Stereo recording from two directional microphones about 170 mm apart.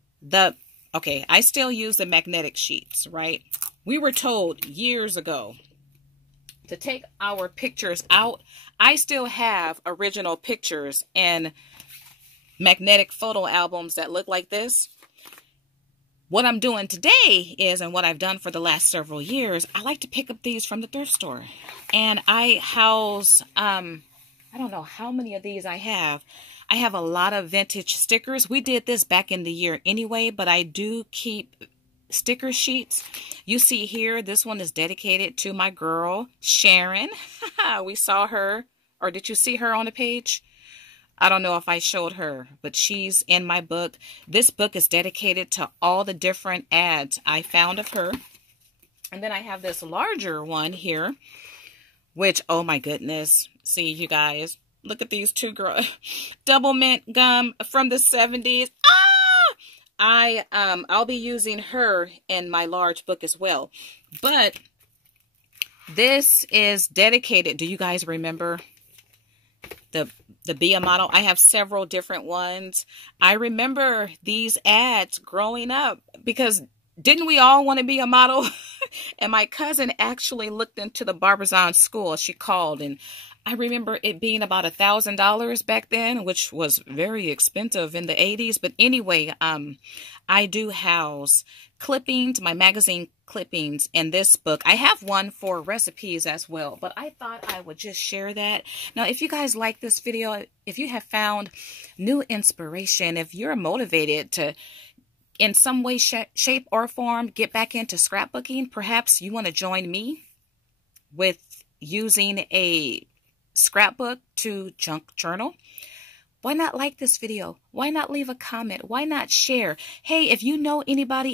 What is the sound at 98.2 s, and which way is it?
Speech, 35° right (ahead or behind).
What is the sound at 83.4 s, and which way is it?
A woman's voice, 40° right (ahead or behind).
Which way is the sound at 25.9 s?
35° right (ahead or behind).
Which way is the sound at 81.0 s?
20° right (ahead or behind).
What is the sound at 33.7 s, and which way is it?
Speech, 30° right (ahead or behind).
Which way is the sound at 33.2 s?
30° right (ahead or behind).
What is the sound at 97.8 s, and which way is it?
A woman's voice, 15° right (ahead or behind).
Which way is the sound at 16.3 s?
30° right (ahead or behind).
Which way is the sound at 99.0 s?
15° right (ahead or behind).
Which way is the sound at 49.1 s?
5° right (ahead or behind).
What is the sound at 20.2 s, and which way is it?
Speech, 35° right (ahead or behind).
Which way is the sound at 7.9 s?
35° right (ahead or behind).